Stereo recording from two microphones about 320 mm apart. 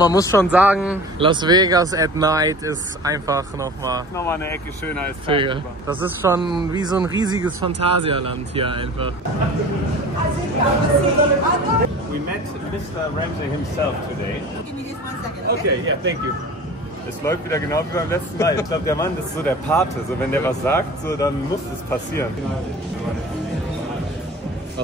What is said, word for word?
Man muss schon sagen, Las Vegas at night ist einfach nochmal... Nochmal eine Ecke schöner als tagsüber. Das ist schon wie so ein riesiges Phantasialand hier einfach. We met Mister Ramsey himself today. Give me just one second, okay? Okay, yeah, thank you. Es läuft wieder genau wie beim letzten Mal. Ich glaube, der Mann ist so der Pate. So, wenn der was sagt, so, dann muss es passieren.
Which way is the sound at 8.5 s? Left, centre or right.
Centre.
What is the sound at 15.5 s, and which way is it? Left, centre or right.
Speech, right.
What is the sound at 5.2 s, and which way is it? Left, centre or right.
Speech, centre.